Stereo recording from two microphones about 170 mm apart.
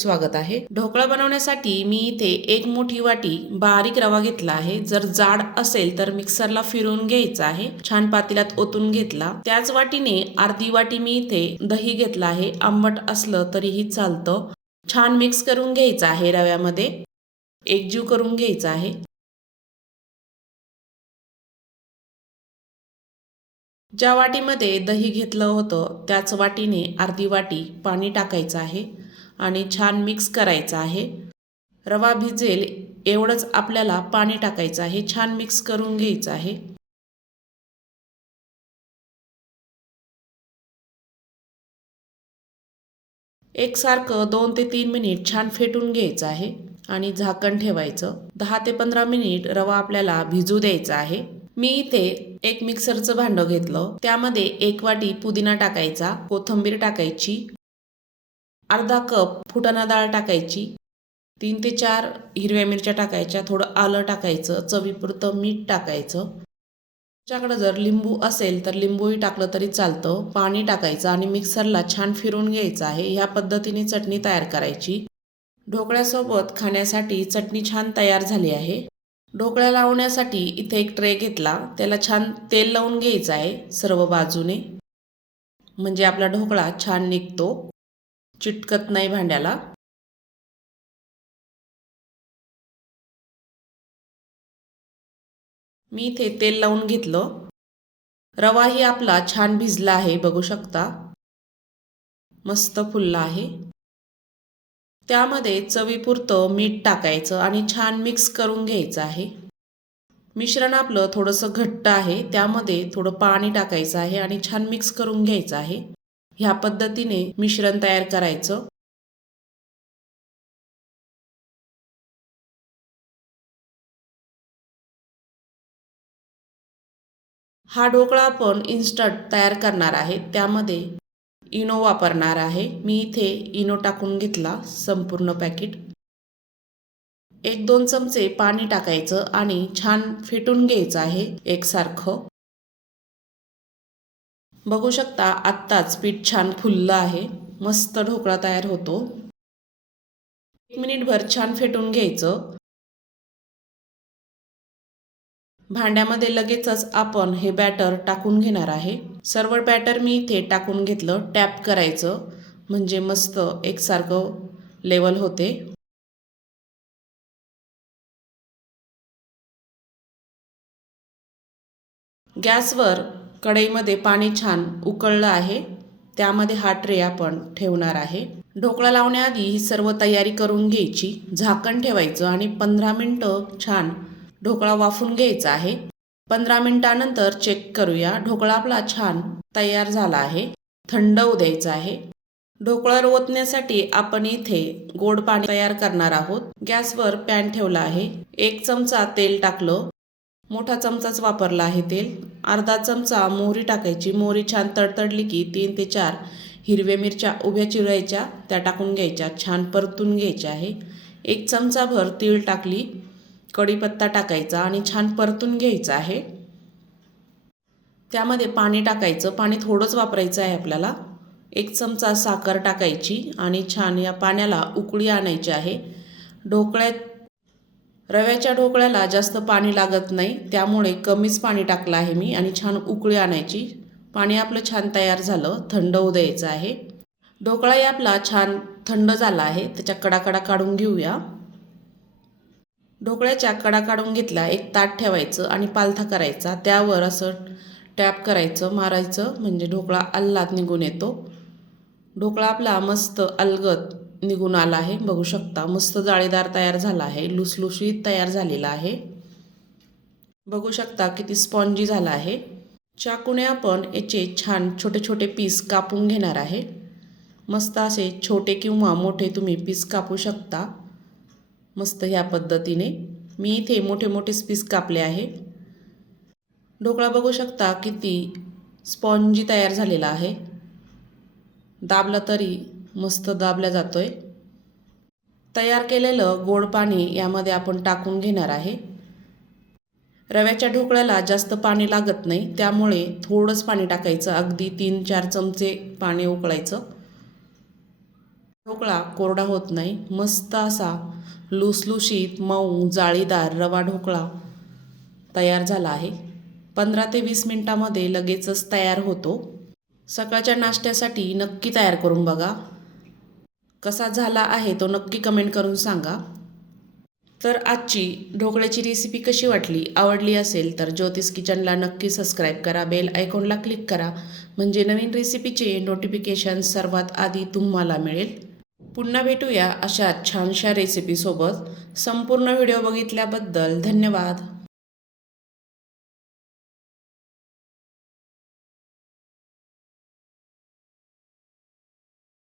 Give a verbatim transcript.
स्वागत आहे। ढोकळा बनवण्यासाठी मी इथे एक मोठी वाटी बारीक रवा घेतला आहे। जर जाड असेल तर मिक्सरला फिरवून घ्यायचा आहे। छान पातेल्यात ओतून घेतला। त्याच वाटीने अर्धी वाटी मी इथे दही घेतला आहे। आंबट असलं तरीही चालतं। छान मिक्स करून घ्यायचं आहे। रव्यामध्ये एकजीव करून घ्यायचं आहे। ज्या वाटीमध्ये दही घेतलं होतं त्याच वाटीने अर्धी वाटी पाणी टाकायचं आहे आणि छान मिक्स करायचं आहे। रवा भिजेल एवढंच आपल्याला पाणी टाकायचं आहे। छान मिक्स करून घ्यायचं आहे। एकसारखं दोन ते तीन मिनिट छान फेटून घ्यायचं आहे आणि झाकण ठेवायचं। दहा ते पंधरा मिनिट रवा आपल्याला भिजू द्यायचा आहे। मी इथे एक मिक्सरचं भांडं घेतलं। त्यामध्ये एक वाटी पुदिना टाकायचा, कोथिंबीर टाकायची, अर्धा कप फुटाणा डाळ टाकायची, तीन ते चार हिरव्या मिरच्या टाकायच्या, थोडं आलं टाकायचं, चवीपुरतं मीठ टाकायचं। तुमच्याकडे जर लिंबू असेल तर लिंबूही टाकलं तरी चालतं। पाणी टाकायचं आणि मिक्सरला छान फिरवून घ्यायचं आहे। ह्या पद्धतीने चटणी तयार करायची। ढोकळ्यासोबत खाण्यासाठी चटणी छान तयार झाली आहे। ढोकळा लावण्यासाठी इथे एक ट्रे घेतला। त्याला छान तेल लावून घ्यायचं आहे सर्व बाजूने, म्हणजे आपला ढोकळा छान निघतो, चिटकत नाही भांड्याला। मी इथे तेल लावून घेतलं। रवाही आपला छान भिजला आहे, बघू शकता, मस्त फुलला आहे। त्यामध्ये चवीपुरतं मीठ टाकायचं आणि छान मिक्स करून घ्यायचं आहे। मिश्रण आपलं थोडंसं घट्ट आहे, त्यामध्ये थोडं पाणी टाकायचं आहे आणि छान मिक्स करून घ्यायचं आहे। ह्या पद्धतीने मिश्रण तयार करायचं। हा ढोकळा आपण इन्स्टंट तयार करणार आहे। त्यामध्ये इनो वापरणार आहे। मी इथे इनो टाकून घेतला संपूर्ण पॅकेट। एक दोन चमचे पाणी टाकायचं आणि छान फेटून घ्यायचं आहे एकसारखं। बघू शकता आत्ताच पीठ छान फुललं आहे, मस्त ढोकळा तयार होतो। एक मिनिटभर छान फेटून घ्यायचं। भांड्यामध्ये लगेचच आपण हे बॅटर टाकून घेणार आहे। सर्व बॅटर मी इथे टाकून घेतलं। टॅप करायचं म्हणजे मस्त एकसारखं लेवल होते। गॅसवर कढईमध्ये पाणी छान उकळलं आहे, त्यामध्ये हा ट्रे आपण ठेवणार आहे। ढोकळा लावण्याआधी ही सर्व तयारी करून घ्यायची, झाकण ठेवायचं आणि पंधरा मिनिटं छान ढोकळा वाफून घ्यायचा आहे। पंधरा मिनिटानंतर चेक करूया, ढोकळा आपला छान तयार झाला आहे, थंड होऊ द्यायचा आहे। ढोकळा ओतण्यासाठी आपण इथे गोड पाणी तयार करणार आहोत। गॅसवर पॅन ठेवला आहे, एक चमचा तेल टाकलं, मोठा चमचाच वापरला आहे तेल। अर्धा चमचा मोहरी टाकायची, मोहरी छान तडतडली की तीन ते चार हिरव्या मिरच्या उभ्या चिरायच्या, त्या टाकून घ्यायच्या, छान परतून घ्यायच्या आहे। एक चमचा भर तीळ टाकली, कढीपत्ता टाकायचा आणि छान परतून घ्यायचा आहे। त्यामध्ये पाणी टाकायचं, पाणी थोडंच वापरायचं आहे आपल्याला। एक चमचा साखर टाकायची आणि छान या पाण्याला उकळी आणायची आहे। ढोकळ्यात रव्याच्या ढोकळ्याला जास्त पाणी लागत नाही, त्यामुळे कमीच पाणी टाकलं आहे मी आणि छान उकळी आणायची। पाणी आपलं छान तयार झालं, थंड होऊ द्यायचं आहे। ढोकळाही आपला छान थंड झाला आहे, त्याच्या कडाकडा काढून घेऊया। ढोकळ्याच्या कडा काढून घेतल्या, एक ताट ठेवायचं आणि पालथा करायचा, त्यावर असं टॅप करायचं, मारायचं, म्हणजे ढोकळा अलगद निघून येतो। ढोकळा आपला मस्त अलगद निघून आला आहे, बघू शकता, मस्त जाळीदार तयार झाला आहे, लुसलुशीत तयार झालेला आहे। बघू शकता किती स्पॉन्जी झाला आहे। चाकूने आपण याचे छान छोटे छोटे पीस कापून घेणार आहे। मस्त असे छोटे किंवा मोठे तुम्ही पीस कापू शकता, मस्त ह्या पद्धतीने। मी इथे मोठे मोठे पीस कापले आहे। ढोकळा बघू शकता किती स्पॉन्जी तयार झालेला आहे, दाबला तरी मस्त दाबला जातोय। तयार केलेलं गोड पाणी यामध्ये आपण टाकून घेणार आहे। रव्याच्या ढोकळ्याला जास्त पाणी लागत नाही, त्यामुळे थोडंच पाणी टाकायचं, अगदी तीन चार चमचे पाणी उकळायचं। ढोकळा कोरडा होत नाही, मस्त असा लुसलुशीत मऊ जाळीदार रवा ढोकळा तयार झाला आहे। पंधरा ते वीस मिनिटांमध्ये लगेचच तयार होतो। सकाळच्या नाश्त्यासाठी नक्की तयार करून बघा, कसा झाला आहे तो नक्की कमेंट करून सांगा। तर आजची ढोकळ्याची रेसिपी कशी वाटली, आवडली असेल तर ज्योतिष किचनला नक्की सबस्क्राईब करा, बेल आयकॉनला क्लिक करा, म्हणजे नवीन रेसिपीचे नोटिफिकेशन सर्वात आधी तुम्हाला मिळेल। पुन्हा भेटूया अशा छानशा रेसिपीसोबत। संपूर्ण व्हिडिओ बघितल्याबद्दल धन्यवाद।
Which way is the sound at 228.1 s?
35° right (ahead or behind).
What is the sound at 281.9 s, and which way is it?
A woman's voice, 35° right (ahead or behind).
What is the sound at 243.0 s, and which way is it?
A woman's voice, 30° right (ahead or behind).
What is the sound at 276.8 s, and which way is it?
A woman's voice, 35° right (ahead or behind).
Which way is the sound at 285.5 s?
30° right (ahead or behind).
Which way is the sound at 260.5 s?
35° right (ahead or behind).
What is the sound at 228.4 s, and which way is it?
A woman's voice, 35° right (ahead or behind).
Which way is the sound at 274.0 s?
30° right (ahead or behind).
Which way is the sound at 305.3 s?
35° right (ahead or behind).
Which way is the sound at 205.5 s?
30° right (ahead or behind).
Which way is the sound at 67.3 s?
35° right (ahead or behind).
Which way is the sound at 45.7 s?
30° right (ahead or behind).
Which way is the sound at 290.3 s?
30° right (ahead or behind).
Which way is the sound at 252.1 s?
35° right (ahead or behind).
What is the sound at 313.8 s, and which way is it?
A woman's voice, 35° right (ahead or behind).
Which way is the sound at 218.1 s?
35° right (ahead or behind).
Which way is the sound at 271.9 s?
35° right (ahead or behind).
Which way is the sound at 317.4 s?
40° right (ahead or behind).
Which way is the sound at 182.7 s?
30° right (ahead or behind).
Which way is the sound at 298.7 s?
35° right (ahead or behind).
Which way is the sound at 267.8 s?
35° right (ahead or behind).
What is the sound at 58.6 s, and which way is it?
A woman's voice, 35° right (ahead or behind).